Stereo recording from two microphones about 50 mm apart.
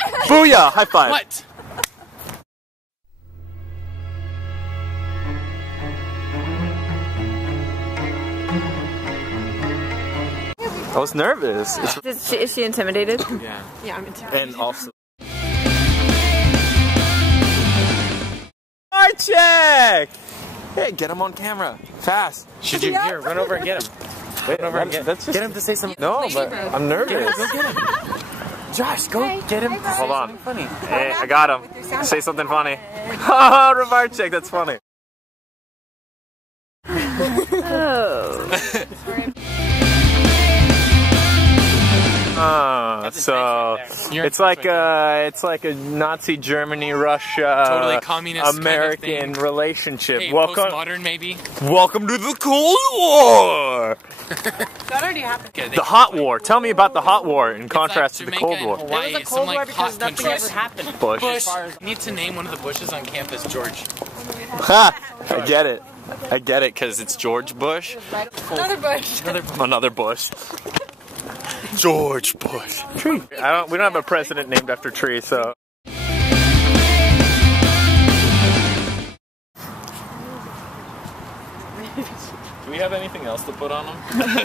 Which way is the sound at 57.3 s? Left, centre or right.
Centre.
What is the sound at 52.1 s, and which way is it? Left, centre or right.
Speech, centre.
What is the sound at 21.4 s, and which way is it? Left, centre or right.
Speech, left.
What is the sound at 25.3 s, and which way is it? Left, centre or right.
Speech, right.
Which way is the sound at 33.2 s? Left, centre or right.
Centre.